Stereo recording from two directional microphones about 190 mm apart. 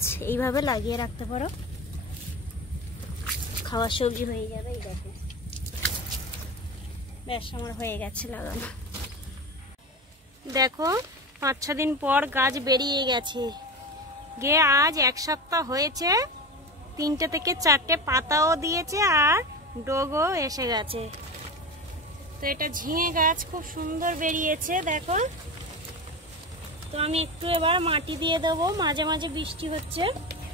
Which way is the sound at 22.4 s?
45° right (ahead or behind).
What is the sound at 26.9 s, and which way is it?
Speech, 30° right (ahead or behind).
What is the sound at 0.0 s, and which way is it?
A woman's voice, 15° left (ahead or behind).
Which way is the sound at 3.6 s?
25° left (ahead or behind).